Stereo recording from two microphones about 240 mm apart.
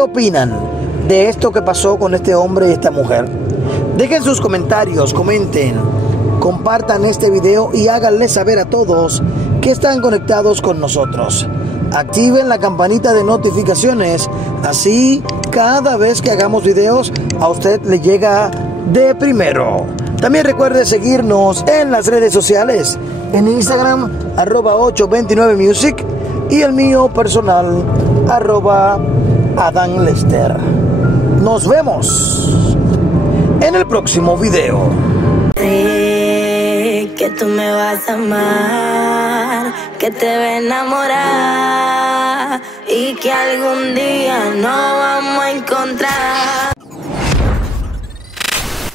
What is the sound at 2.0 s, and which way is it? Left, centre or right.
Speech, centre.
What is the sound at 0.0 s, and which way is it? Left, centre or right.
Speech, centre.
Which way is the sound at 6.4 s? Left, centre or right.
Right.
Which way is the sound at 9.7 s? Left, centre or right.
Right.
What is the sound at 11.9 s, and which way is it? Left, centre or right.
Speech, centre.